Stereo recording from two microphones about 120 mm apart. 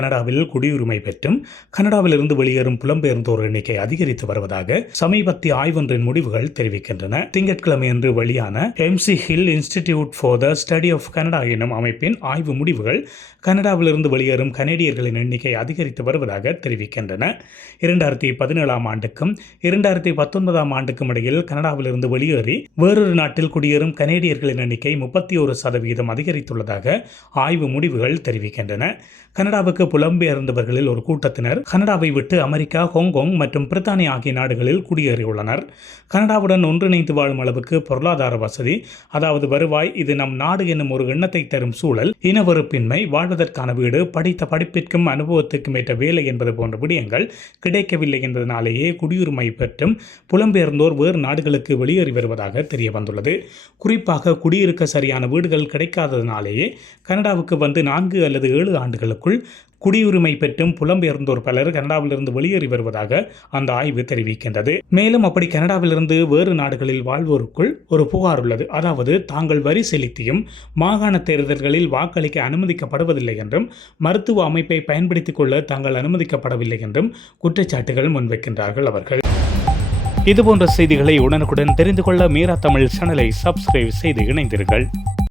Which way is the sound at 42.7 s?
30° left (ahead or behind).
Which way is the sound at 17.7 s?
20° left (ahead or behind).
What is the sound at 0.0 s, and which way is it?
Speech, 30° left (ahead or behind).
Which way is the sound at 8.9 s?
15° left (ahead or behind).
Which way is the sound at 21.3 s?
25° left (ahead or behind).